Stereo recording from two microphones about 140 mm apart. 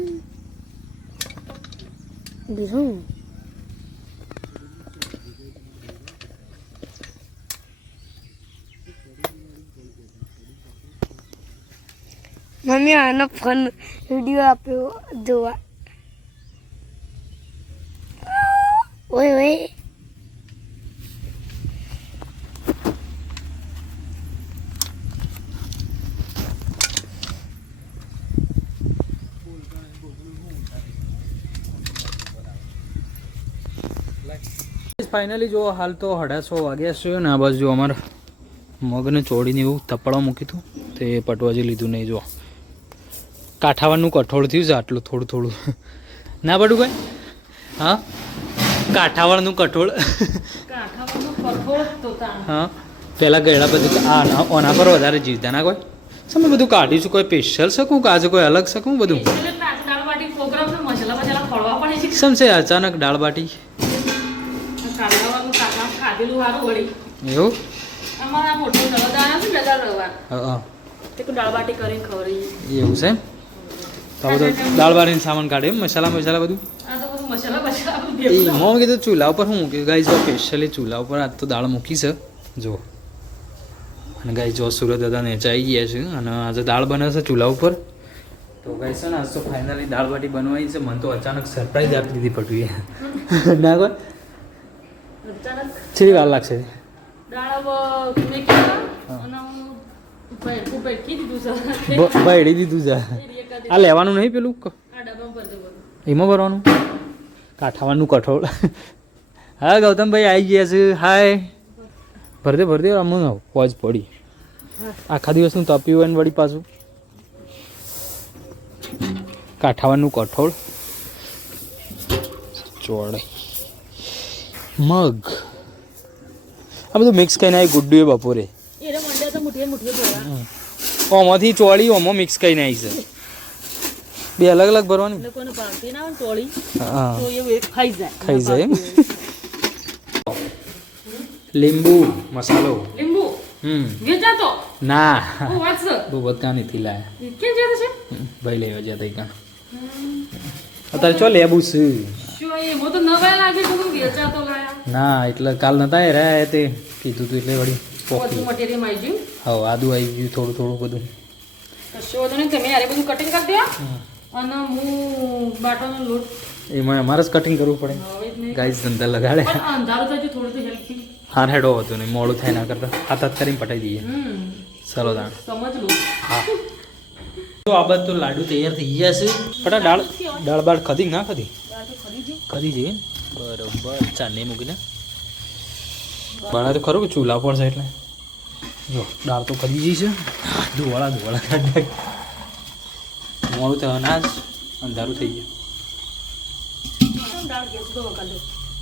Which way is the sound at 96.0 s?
25° right (ahead or behind).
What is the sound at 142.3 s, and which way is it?
Speech, centre (ahead or behind).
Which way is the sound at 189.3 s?
5° right (ahead or behind).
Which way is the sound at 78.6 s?
30° left (ahead or behind).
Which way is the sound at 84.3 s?
5° left (ahead or behind).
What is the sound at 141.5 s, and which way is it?
Speech, 15° left (ahead or behind).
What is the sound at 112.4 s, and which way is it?
Speech, 10° right (ahead or behind).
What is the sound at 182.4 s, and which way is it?
Speech, 15° right (ahead or behind).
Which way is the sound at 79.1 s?
15° left (ahead or behind).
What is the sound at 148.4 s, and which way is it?
Speech, 45° left (ahead or behind).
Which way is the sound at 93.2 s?
25° right (ahead or behind).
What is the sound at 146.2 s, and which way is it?
Speech, 40° left (ahead or behind).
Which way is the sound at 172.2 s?
10° right (ahead or behind).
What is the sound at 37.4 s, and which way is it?
Speech, centre (ahead or behind).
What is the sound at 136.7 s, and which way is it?
Speech, 5° right (ahead or behind).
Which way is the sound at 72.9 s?
20° left (ahead or behind).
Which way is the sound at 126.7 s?
20° left (ahead or behind).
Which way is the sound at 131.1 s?
5° left (ahead or behind).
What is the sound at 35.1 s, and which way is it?
Speech, 25° left (ahead or behind).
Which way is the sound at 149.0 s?
30° left (ahead or behind).